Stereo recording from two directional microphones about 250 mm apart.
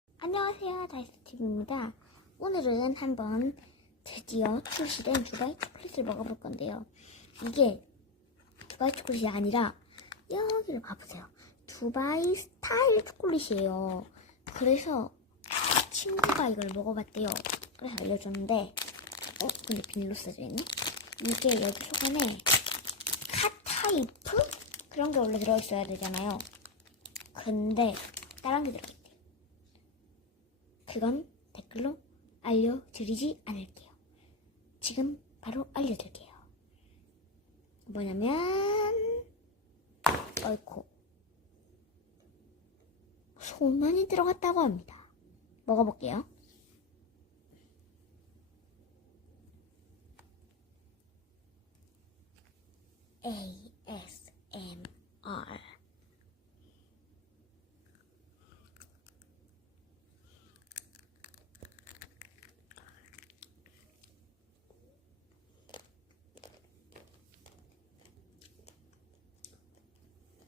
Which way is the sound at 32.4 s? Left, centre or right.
Left.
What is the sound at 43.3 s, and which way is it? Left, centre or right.
A woman's voice, left.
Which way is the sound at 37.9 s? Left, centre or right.
Left.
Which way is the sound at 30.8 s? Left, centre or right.
Left.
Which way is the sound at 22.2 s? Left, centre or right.
Centre.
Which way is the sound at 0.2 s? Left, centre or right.
Left.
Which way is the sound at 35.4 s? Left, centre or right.
Left.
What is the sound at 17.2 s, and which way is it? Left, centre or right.
Crumpling, left.